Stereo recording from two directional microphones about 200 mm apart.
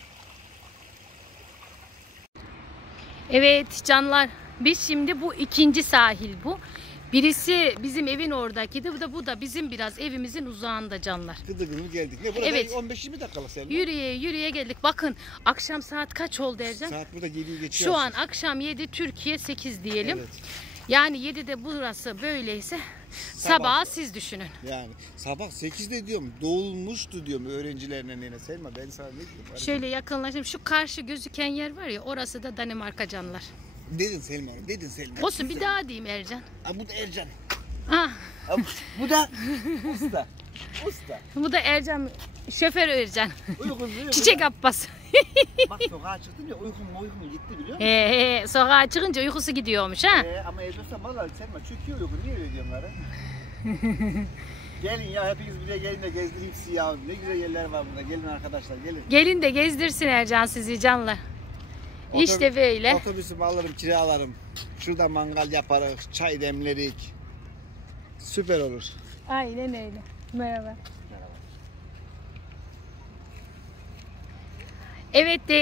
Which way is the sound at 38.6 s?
Centre (ahead or behind).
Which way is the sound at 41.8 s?
15° right (ahead or behind).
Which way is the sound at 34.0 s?
50° right (ahead or behind).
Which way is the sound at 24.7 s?
40° right (ahead or behind).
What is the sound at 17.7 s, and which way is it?
A woman's voice, 5° right (ahead or behind).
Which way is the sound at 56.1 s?
30° right (ahead or behind).